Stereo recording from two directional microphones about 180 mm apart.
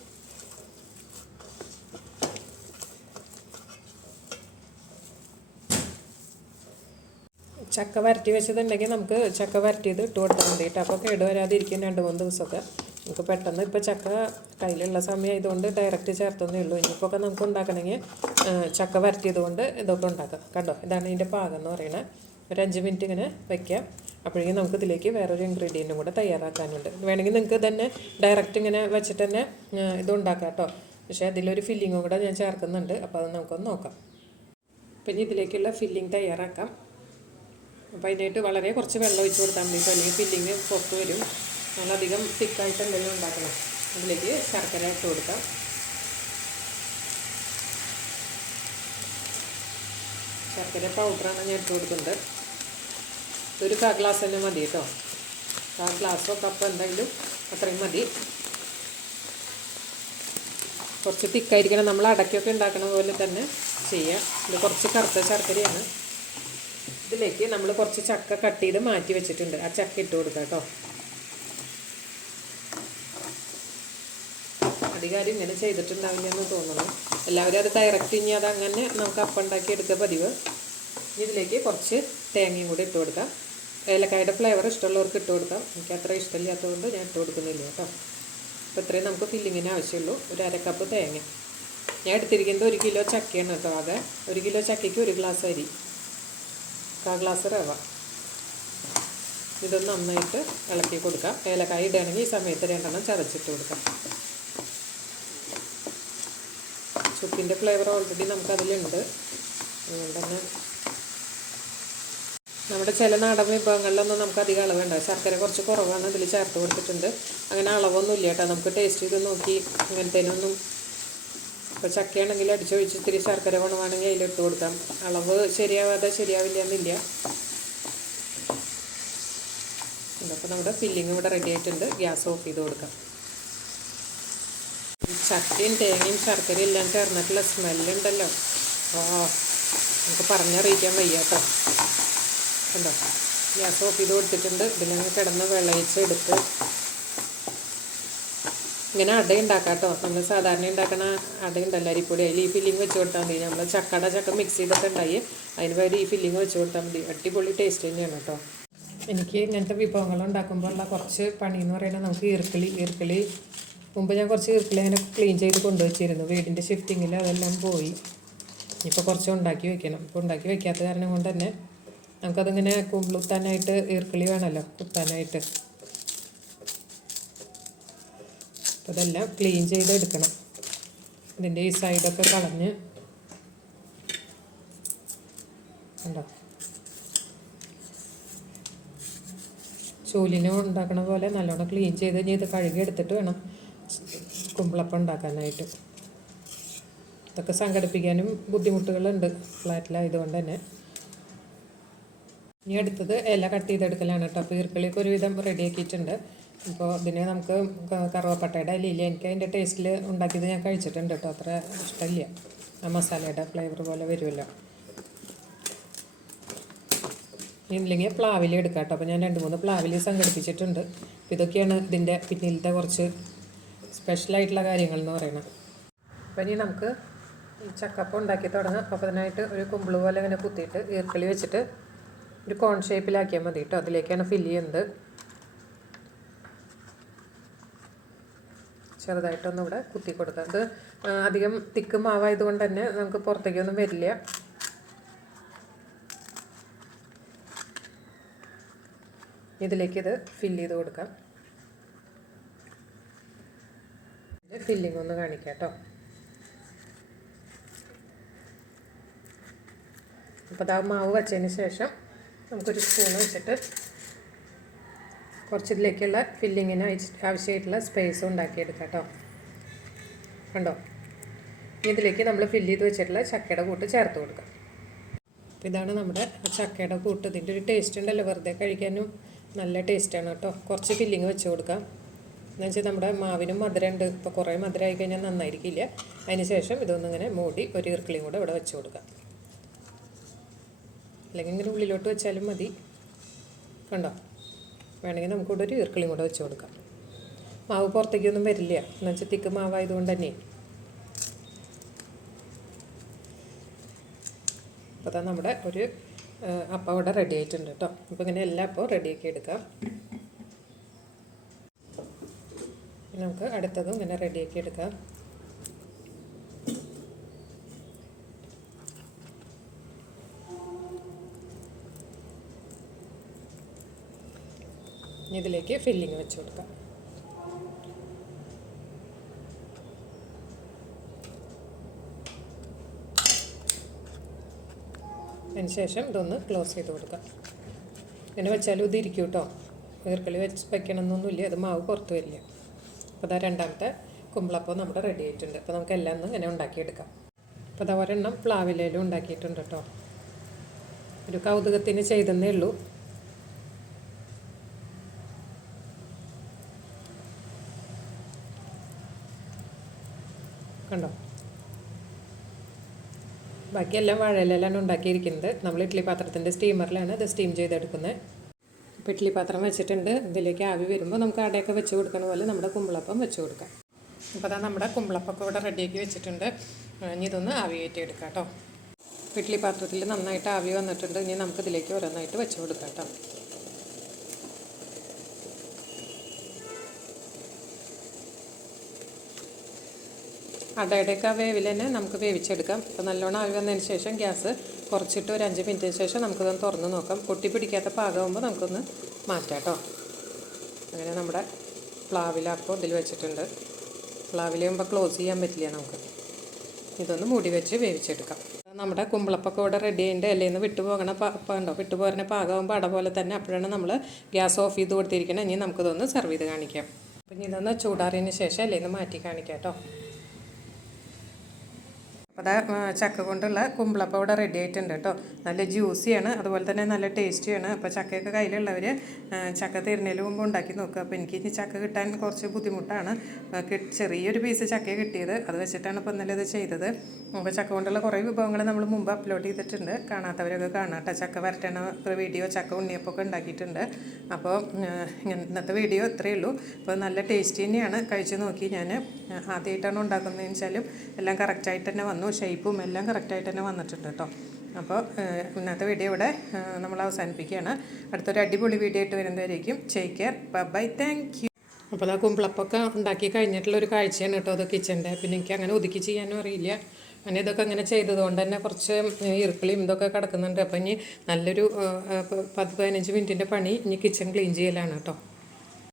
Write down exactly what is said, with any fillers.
ചക്ക വരട്ടി വെച്ചതുണ്ടെങ്കിൽ നമുക്ക് ചക്ക വരട്ടിയത് ഇട്ട് കൊടുത്താൽ മതി കേട്ടോ. അപ്പോൾ കേട് വരാതിരിക്കും രണ്ട് മൂന്ന് ദിവസമൊക്കെ. നമുക്ക് പെട്ടെന്ന് ഇപ്പോൾ ചക്ക കയ്യിലുള്ള സമയം ഇതുകൊണ്ട് ഡയറക്റ്റ് ചേർത്തന്നേ ഉള്ളൂ. ഇനിയിപ്പോൾ ഒക്കെ നമുക്ക് ഉണ്ടാക്കണമെങ്കിൽ ചക്ക വരട്ടിയത് കൊണ്ട് ഇതൊക്കെ ഉണ്ടാക്കാം. കണ്ടോ, ഇതാണ് ഇതിൻ്റെ പാകം എന്ന് പറയുന്നത്. ഒരു അഞ്ച് മിനിറ്റ് ഇങ്ങനെ വയ്ക്കാം. അപ്പോഴേക്കും നമുക്ക് ഇതിലേക്ക് വേറൊരു ഇൻഗ്രീഡിയൻറ്റും കൂടെ തയ്യാറാക്കാനുണ്ട്. വേണമെങ്കിൽ നിങ്ങൾക്ക് തന്നെ ഡയറക്റ്റ് ഇങ്ങനെ വെച്ചിട്ട് തന്നെ ഇതുണ്ടാക്കാം കേട്ടോ. പക്ഷേ അതിലൊരു ഫില്ലിങ്ങും കൂടെ ഞാൻ ചേർക്കുന്നുണ്ട്. അപ്പോൾ അത് നമുക്കൊന്ന് നോക്കാം. പിന്നെ ഇതിലേക്കുള്ള ഫില്ലിങ് തയ്യാറാക്കാം. അപ്പോൾ അതിനായിട്ട് വളരെ കുറച്ച് വെള്ളം ഒഴിച്ച് കൊടുത്താൽ മതി. ഇപ്പോൾ അല്ലെങ്കിൽ ഫില്ലിങ് പുറത്ത് വരും. നമ്മളധികം തിക്കായിട്ട് എന്തെങ്കിലും ഉണ്ടാക്കണം. അതിലേക്ക് ശർക്കര ഇട്ട് കൊടുക്കാം. ശർക്കര പൗഡറാണ് ഞാൻ ഇട്ട് കൊടുക്കുന്നത്. ഒരു കാ ഗ്ലാസ് തന്നെ മതി കേട്ടോ. കാ ഗ്ലാസ്സോ കപ്പോ എന്തെങ്കിലും അത്രയും മതി. കുറച്ച് തിക്കായിരിക്കണം. നമ്മൾ അടയ്ക്കൊക്കെ ഉണ്ടാക്കണ പോലെ തന്നെ ചെയ്യാം. ഇത് കുറച്ച് കറുത്ത ശർക്കരയാണ്. ഇതിലേക്ക് നമ്മൾ കുറച്ച് ചക്ക കട്ട് ചെയ്ത് മാറ്റി വെച്ചിട്ടുണ്ട്. ആ ചക്ക ഇട്ട് കൊടുക്കാം കേട്ടോ. അധികാരം ഇങ്ങനെ ചെയ്തിട്ടുണ്ടാവില്ല എന്ന് തോന്നുന്നു. എല്ലാവരും അത് ഡയറക്റ്റ് ഇനി അതങ്ങനെ നമുക്ക് അപ്പം ഉണ്ടാക്കി എടുക്കുക പതിവ്. ഇതിലേക്ക് കുറച്ച് തേങ്ങയും കൂടി ഇട്ട് കൊടുക്കാം. ഏലക്കായുടെ ഫ്ലേവർ ഇഷ്ടമുള്ളവർക്ക് ഇട്ട് കൊടുക്കാം. എനിക്ക് അത്ര ഇഷ്ടമില്ലാത്തതുകൊണ്ട് ഞാൻ ഇട്ട് കൊടുക്കുന്നില്ല കേട്ടോ. അപ്പോൾ ഇത്രയും നമുക്ക് ഫില്ലിങ്ങിന് ആവശ്യമുള്ളൂ. ഒരു അര കപ്പ് തേങ്ങ ഞാൻ എടുത്തിരിക്കുന്നത് ഒരു കിലോ ചക്കയാണ് കേട്ടോ. ആകെ ഒരു കിലോ ചക്കയ്ക്ക് ഒരു ഗ്ലാസ് അരി, കാ ഗ്ലാസ് റവ. ഇതൊന്ന് നന്നായിട്ട് ഇളക്കി കൊടുക്കാം. ഏലക്കായ ഇടുകയാണെങ്കിൽ ഈ സമയത്ത് രണ്ടെണ്ണം ചതച്ചിട്ട് കൊടുക്കാം. ചുക്കിൻ്റെ ഫ്ലേവർ ഓൾറെഡി നമുക്കതിലുണ്ട്. അതുകൊണ്ട് തന്നെ നമ്മുടെ ചില നാടൻ വിഭവങ്ങളിലൊന്നും നമുക്ക് അധികം അളവുണ്ട്. ശർക്കര കുറച്ച് കുറവാണ് ഇതിൽ ചേർത്ത് കൊടുത്തിട്ടുണ്ട്. അങ്ങനെ അളവൊന്നും ഇല്ല കേട്ടോ. നമുക്ക് ടേസ്റ്റ് ചെയ്ത് നോക്കി അങ്ങനത്തേനൊന്നും. ഇപ്പോൾ ചക്കയാണെങ്കിൽ അടിച്ചൊഴിച്ച് ഇത്തിരി ശർക്കര വേണമെങ്കിൽ അതിലിട്ട് കൊടുക്കാം. അളവ് ശരിയാവാതെ ശരിയാവില്ല എന്നില്ല. അപ്പോൾ നമ്മുടെ ഫില്ലിങ് ഇവിടെ റെഡി ആയിട്ടുണ്ട്. ഗ്യാസ് ഓഫ് ചെയ്ത് കൊടുക്കാം. ചക്കയും തേങ്ങയും ശർക്കരയും എല്ലാം ചേർന്നിട്ടുള്ള സ്മെല്ലുണ്ടല്ലോ, ആ നമുക്ക് പറഞ്ഞറിയിക്കാൻ വയ്യ കേട്ടോ. കണ്ടോ, ഗ്യാസ് ഓഫ് ചെയ്ത് കൊടുത്തിട്ടുണ്ട്. ഇതിലങ്ങ് കിടന്ന് വിളയിച്ച് എടുത്ത് ഇങ്ങനെ അട ഉണ്ടാക്കാം കേട്ടോ. നമ്മൾ സാധാരണ ഉണ്ടാക്കണ അടയുണ്ടല്ലോ അരിപ്പൊടി, അതിൽ ഈ ഫില്ലിങ് വെച്ച് കൊടുത്താൽ മതി. നമ്മൾ ചക്കട ചക്ക മിക്സ് ചെയ്തിട്ട് ഉണ്ടായി അതിന് പകരം ഈ ഫില്ലിങ് വെച്ച് കൊടുത്താൽ മതി. അടിപൊളി ടേസ്റ്റ് തന്നെയാണ് കേട്ടോ. എനിക്ക് ഇങ്ങനത്തെ വിഭവങ്ങൾ ഉണ്ടാക്കുമ്പോൾ ഉള്ള കുറച്ച് പണി എന്ന് പറയുന്നത് നമുക്ക് ഈർക്കിളി ഈർക്കിളി മുമ്പ് ഞാൻ കുറച്ച് ഈർക്കിളി അങ്ങനെ ക്ലീൻ ചെയ്ത് കൊണ്ടുവച്ചിരുന്നു. വീടിൻ്റെ ഷിഫ്റ്റിങ്ങിൽ അതെല്ലാം പോയി. ഇപ്പോൾ കുറച്ച് ഉണ്ടാക്കി വെക്കണം. ഇപ്പോൾ ഉണ്ടാക്കി വെക്കാത്ത കാരണം കൊണ്ട് തന്നെ നമുക്കതിങ്ങനെ കുമ്പളുത്താനായിട്ട് ഈർക്കിളി വേണമല്ലോ കുത്താനായിട്ട്. അപ്പോൾ അതെല്ലാം ക്ലീൻ ചെയ്ത് എടുക്കണം. ഇതിൻ്റെ ഈ സൈഡൊക്കെ കളഞ്ഞ് ഉണ്ടോ, ചൂലിന് ഉണ്ടാക്കണ പോലെ നല്ലോണം ക്ലീൻ ചെയ്ത് കഴിഞ്ഞ് ഇത് കഴുകി എടുത്തിട്ട് വേണം കുമ്പളപ്പം ഉണ്ടാക്കാനായിട്ട്. ഇതൊക്കെ സംഘടിപ്പിക്കാനും ബുദ്ധിമുട്ടുകളുണ്ട് ഫ്ലാറ്റിലായതുകൊണ്ട് തന്നെ. ഇനി അടുത്തത് ഇല കട്ട് ചെയ്തെടുക്കലാണ് കേട്ടോ. അപ്പോൾ ഈർക്കിളിയൊക്കെ ഒരുവിധം റെഡിയാക്കിയിട്ടുണ്ട്. അപ്പോൾ ഇതിന് നമുക്ക് കറുവപ്പട്ടയുടെ ഇലയില്ല. എനിക്ക് അതിൻ്റെ ടേസ്റ്റിൽ ഉണ്ടാക്കിയത് ഞാൻ കഴിച്ചിട്ടുണ്ട് കേട്ടോ. അത്ര ഇഷ്ടമില്ല. ആ മസാലയുടെ ഫ്ലേവർ പോലെ വരുമല്ലോ. ഇല്ലെങ്കിൽ പ്ലാവില എടുക്കാം കേട്ടോ. അപ്പോൾ ഞാൻ രണ്ട് മൂന്ന് പ്ലാവില സംഘടിപ്പിച്ചിട്ടുണ്ട്. അപ്പോൾ ഇതൊക്കെയാണ് ഇതിൻ്റെ പിന്നിലത്തെ കുറച്ച് സ്പെഷ്യലായിട്ടുള്ള കാര്യങ്ങൾ എന്ന് പറയുന്നത്. അപ്പോൾ ഇനി നമുക്ക് ഈ ചക്കപ്പം ഉണ്ടാക്കി തുടങ്ങാം. അപ്പോൾ അതിനായിട്ട് ഒരു കുമ്പിള് പോലെ ഇങ്ങനെ കുത്തിയിട്ട് ഈർക്കിളി വെച്ചിട്ട് ഒരു കോൺ ഷേപ്പിലാക്കിയാൽ മതി കേട്ടോ. അതിലേക്കാണ് ഫില്ല് ചെയ്യുന്നത്. ചെറുതായിട്ടൊന്നും ഇവിടെ കുത്തി കൊടുക്കാം. ഇത് അധികം തിക്ക് മാവായതുകൊണ്ട് തന്നെ നമുക്ക് പുറത്തേക്കൊന്നും വരില്ല. ഇതിലേക്ക് ഇത് ഫില്ല് ചെയ്ത് കൊടുക്കാം. ഫില്ലിംഗ് ഒന്ന് കാണിക്കാം കേട്ടോ. അപ്പോൾ ആ മാവ് വെച്ചതിന് ശേഷം നമുക്കൊരു സ്പൂൺ വെച്ചിട്ട് കുറച്ചിതിലേക്കുള്ള ഫില്ലിങ്ങിന് ആവശ്യമായിട്ടുള്ള സ്പേസ് ഉണ്ടാക്കിയെടുക്കാം കേട്ടോ. കണ്ടോ, ഇതിലേക്ക് നമ്മൾ ഫില്ല് ചെയ്ത് വെച്ചിട്ടുള്ള ചക്കയുടെ കൂട്ട് ചേർത്ത് കൊടുക്കാം. ഇതാണ് നമ്മുടെ ചക്കയുടെ കൂട്ട്. ഇതിൻ്റെ ഒരു ടേസ്റ്റ് ഉണ്ടല്ലോ, വെറുതെ കഴിക്കാനും നല്ല ടേസ്റ്റാണ് കേട്ടോ. കുറച്ച് ഫില്ലിങ് വെച്ച് കൊടുക്കാം. എന്ന് വെച്ചാൽ നമ്മുടെ മാവിനും മധുരമുണ്ട്. ഇപ്പോൾ കുറേ മധുരമായി കഴിഞ്ഞാൽ നന്നായിരിക്കില്ല. അതിന് ശേഷം ഇതൊന്നിങ്ങനെ മൂടി ഒരു ഈർക്കിളിയും കൂടെ ഇവിടെ വെച്ച് കൊടുക്കാം. അല്ലെങ്കിൽ ഇങ്ങനെ ഉള്ളിലോട്ട് വെച്ചാലും മതി. കണ്ടോ, വേണമെങ്കിൽ നമുക്കിവിടെ ഒരു ഈർക്കിളിയും കൂടെ വെച്ച് കൊടുക്കാം. മാവ് പുറത്തേക്കൊന്നും വരില്ല. എന്ന് വെച്ചാൽ തിക്ക് മാവായതുകൊണ്ട് തന്നെ. അപ്പോൾ അതാ നമ്മുടെ ഒരു അപ്പം ഇവിടെ റെഡി ആയിട്ടുണ്ട് കേട്ടോ. അപ്പോൾ ഇങ്ങനെ എല്ലാ അപ്പവും റെഡിയാക്കി എടുക്കാം. നമുക്ക് അടുത്തതും ഇങ്ങനെ റെഡിയാക്കി എടുക്കാം. ഇതിലേക്ക് ഫില്ലിങ് വെച്ച് കൊടുക്കാം. അതിനുശേഷം ഇതൊന്ന് ക്ലോസ് ചെയ്ത് കൊടുക്കാം. ഇങ്ങനെ വെച്ചാലും ഇത് ഇരിക്കും കേട്ടോ. ഈർക്കളി വെച്ച് വയ്ക്കണമെന്നൊന്നുമില്ല. അത് മാവ് പുറത്ത് വരില്ല. അപ്പോൾ അതാ രണ്ടാമത്തെ കുമ്പളപ്പം നമ്മുടെ റെഡി ആയിട്ടുണ്ട്. അപ്പോൾ നമുക്ക് എല്ലാം ഒന്ന് ഇങ്ങനെ ഉണ്ടാക്കിയെടുക്കാം. അപ്പോൾ അതാ ഒരെണ്ണം പ്ലാവിലയിലും ഉണ്ടാക്കിയിട്ടുണ്ട് കേട്ടോ. ഒരു കൗതുകത്തിന് ചെയ്തെന്നേ ഉള്ളൂ. കണ്ടോ, ബാക്കിയെല്ലാം വാഴയിലാണ് ഉണ്ടാക്കിയിരിക്കുന്നത്. നമ്മൾ ഇഡ്ഡലി പാത്രത്തിൻ്റെ സ്റ്റീമറിലാണ് ഇത് സ്റ്റീം ചെയ്തെടുക്കുന്നത്. ഇപ്പോൾ ഇഡ്ഡലി പാത്രം വെച്ചിട്ടുണ്ട്. ഇതിലേക്ക് ആവി വരുമ്പോൾ നമുക്ക് അടയൊക്കെ വെച്ച് കൊടുക്കണ പോലെ നമ്മുടെ കുമ്പളപ്പം വെച്ച് കൊടുക്കാം. അപ്പോൾ അതാ നമ്മുടെ കുമ്പളപ്പൊക്കെ ഇവിടെ റെഡിയാക്കി വെച്ചിട്ടുണ്ട്. ഇനി ഇതൊന്ന് ആവി കയറ്റിയെടുക്കാം കേട്ടോ. ഇഡ്ഡലി പാത്രത്തിൽ നന്നായിട്ട് ആവി വന്നിട്ടുണ്ട്. ഇനി നമുക്കിതിലേക്ക് ഓരോന്നായിട്ട് വെച്ച് കൊടുക്കാം കേട്ടോ. അടയുടെയൊക്കെ വേവിൽ തന്നെ നമുക്ക് വേവിച്ചെടുക്കാം. അപ്പോൾ നല്ലോണം ആവി വന്നതിന് ശേഷം ഗ്യാസ് കുറച്ചിട്ട് ഒരു അഞ്ച് മിനിറ്റിന് ശേഷം നമുക്കിതൊന്ന് തുറന്ന് നോക്കാം. പൊട്ടി പിടിക്കാത്ത പാകമാകുമ്പോൾ നമുക്കൊന്ന് മാറ്റാം കേട്ടോ. അങ്ങനെ നമ്മുടെ പ്ലാവിലപ്പം ഇതിൽ വെച്ചിട്ടുണ്ട്. പ്ലാവിലാകുമ്പോൾ ക്ലോസ് ചെയ്യാൻ പറ്റില്ല നമുക്ക്. ഇതൊന്ന് മൂടി വെച്ച് വേവിച്ചെടുക്കാം. നമ്മുടെ കുമ്പളപ്പൊക്കെ ഇവിടെ റെഡി ആയിട്ട് ഇലയിൽ നിന്ന് വിട്ടു പോകണ അപ്പം ഉണ്ടോ, വിട്ടു പോരുന്ന പാകമാകുമ്പോൾ അട പോലെ തന്നെ അപ്പോഴാണ് നമ്മൾ ഗ്യാസ് ഓഫ് ചെയ്ത് കൊടുത്തിരിക്കുന്നത്. ഇനി നമുക്കിതൊന്ന് സെർവ് ചെയ്ത് കാണിക്കാം. അപ്പം ഇതൊന്ന് ചൂടാറിയതിന് ശേഷം ഇലയിൽ നിന്ന് മാറ്റി കാണിക്കാം കേട്ടോ. അപ്പോൾ അതാ ചക്ക കൊണ്ടുള്ള കുമ്പളപ്പം ഇവിടെ റെഡി ആയിട്ടുണ്ട് കേട്ടോ. നല്ല ജ്യൂസിയാണ്, അതുപോലെ തന്നെ നല്ല ടേസ്റ്റിയാണ്. അപ്പോൾ ചക്കയൊക്കെ കയ്യിലുള്ളവർ ചക്ക തരുന്നതിന് മുമ്പ് ഉണ്ടാക്കി നോക്കുക. അപ്പോൾ എനിക്ക് ഇനി ചക്ക കിട്ടാൻ കുറച്ച് ബുദ്ധിമുട്ടാണ്. ചെറിയൊരു പീസ് ചക്ക കിട്ടിയത്, അത് വെച്ചിട്ടാണ് ഇപ്പോൾ ഇന്നലെ ഇത് ചെയ്തത്. അപ്പോൾ ചക്ക കൊണ്ടുള്ള കുറേ വിഭവങ്ങൾ നമ്മൾ മുമ്പ് അപ്ലോഡ് ചെയ്തിട്ടുണ്ട്. കാണാത്തവരൊക്കെ കാണാം കേട്ടോ. ചക്ക വരട്ടണ വീഡിയോ, ചക്ക ഉണ്ണിയപ്പൊക്കെ ഉണ്ടാക്കിയിട്ടുണ്ട്. അപ്പോൾ ഇന്നത്തെ വീഡിയോ ഇത്രയേ ഉള്ളൂ. അപ്പോൾ നല്ല ടേസ്റ്റി തന്നെയാണ്. കഴിച്ച് നോക്കി. ഞാൻ ആദ്യമായിട്ടാണ് ഉണ്ടാക്കുന്നതെന്ന് വെച്ചാലും എല്ലാം കറക്റ്റായിട്ട് തന്നെ വന്നു. ഷേപ്പും എല്ലാം കറക്റ്റായിട്ട് തന്നെ വന്നിട്ടുണ്ട് കേട്ടോ. അപ്പോൾ ഇന്നത്തെ വീഡിയോ ഇവിടെ നമ്മൾ അവസാനിപ്പിക്കുകയാണ്. അടുത്തൊരു അടിപൊളി വീഡിയോ ആയിട്ട് വരുന്നതായിരിക്കും. Take care, bye bye, thank you. അപ്പോൾ ആ കുമ്പളപ്പൊക്കെ ഉണ്ടാക്കി കഴിഞ്ഞിട്ടുള്ളൊരു കാഴ്ചയാണ് കേട്ടോ അത് കിച്ചൻ്റെ. പിന്നെ എനിക്ക് അങ്ങനെ ഒതുക്കി ചെയ്യാനും അറിയില്ല. അങ്ങനെ ഇതൊക്കെ അങ്ങനെ ചെയ്തതുകൊണ്ട് തന്നെ കുറച്ച് ഈർക്കിളിയും ഇതൊക്കെ കിടക്കുന്നുണ്ട്. അപ്പോൾ ഇനി നല്ലൊരു പത്ത് പതിനഞ്ച് മിനിറ്റിൻ്റെ പണി ഇനി കിച്ചൺ ക്ലീൻ ചെയ്യലാണ് കേട്ടോ.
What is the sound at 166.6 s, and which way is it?
Speech, 45° right (ahead or behind).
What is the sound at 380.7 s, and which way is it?
Speech, centre (ahead or behind).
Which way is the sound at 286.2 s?
40° right (ahead or behind).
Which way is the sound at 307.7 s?
40° right (ahead or behind).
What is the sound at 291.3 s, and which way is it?
A woman's voice, 40° right (ahead or behind).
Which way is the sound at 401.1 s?
5° right (ahead or behind).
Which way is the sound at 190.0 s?
35° right (ahead or behind).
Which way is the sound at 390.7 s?
5° right (ahead or behind).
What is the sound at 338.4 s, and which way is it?
Speech, 45° right (ahead or behind).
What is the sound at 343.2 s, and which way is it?
Speech, 35° right (ahead or behind).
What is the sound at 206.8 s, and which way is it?
Speech, 40° right (ahead or behind).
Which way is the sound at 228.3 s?
15° right (ahead or behind).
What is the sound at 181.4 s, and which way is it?
Speech, 40° right (ahead or behind).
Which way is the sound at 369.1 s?
30° right (ahead or behind).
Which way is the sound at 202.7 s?
35° right (ahead or behind).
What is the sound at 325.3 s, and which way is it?
A woman's voice, 45° right (ahead or behind).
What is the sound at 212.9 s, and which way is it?
Speech, 40° right (ahead or behind).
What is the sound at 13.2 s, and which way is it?
Speech, 40° right (ahead or behind).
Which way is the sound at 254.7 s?
20° right (ahead or behind).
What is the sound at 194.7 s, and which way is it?
Speech, 35° right (ahead or behind).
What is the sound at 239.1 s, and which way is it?
A woman's voice, 15° right (ahead or behind).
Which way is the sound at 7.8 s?
45° right (ahead or behind).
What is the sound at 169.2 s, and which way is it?
Speech, 40° right (ahead or behind).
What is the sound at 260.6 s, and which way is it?
A woman's voice, 20° right (ahead or behind).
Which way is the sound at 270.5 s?
25° right (ahead or behind).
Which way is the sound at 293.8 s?
35° right (ahead or behind).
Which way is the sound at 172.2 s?
40° right (ahead or behind).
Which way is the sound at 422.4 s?
5° right (ahead or behind).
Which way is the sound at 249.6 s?
10° right (ahead or behind).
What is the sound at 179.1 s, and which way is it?
Speech, 40° right (ahead or behind).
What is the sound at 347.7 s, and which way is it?
Speech, 40° right (ahead or behind).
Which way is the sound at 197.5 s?
35° right (ahead or behind).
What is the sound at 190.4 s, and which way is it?
Speech, 30° right (ahead or behind).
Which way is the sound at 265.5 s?
20° right (ahead or behind).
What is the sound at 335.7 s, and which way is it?
A woman's voice, 40° right (ahead or behind).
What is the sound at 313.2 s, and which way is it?
Speech, 40° right (ahead or behind).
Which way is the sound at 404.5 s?
5° right (ahead or behind).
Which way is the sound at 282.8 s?
40° right (ahead or behind).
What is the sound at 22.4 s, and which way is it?
Speech, 40° right (ahead or behind).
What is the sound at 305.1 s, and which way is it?
A woman's voice, 40° right (ahead or behind).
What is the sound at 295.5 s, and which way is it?
A woman's voice, 35° right (ahead or behind).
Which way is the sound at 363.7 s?
40° right (ahead or behind).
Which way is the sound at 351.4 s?
35° right (ahead or behind).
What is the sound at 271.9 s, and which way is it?
A woman's voice, 20° right (ahead or behind).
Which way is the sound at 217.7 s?
35° right (ahead or behind).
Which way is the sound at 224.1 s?
35° right (ahead or behind).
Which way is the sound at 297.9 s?
40° right (ahead or behind).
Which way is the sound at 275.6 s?
40° right (ahead or behind).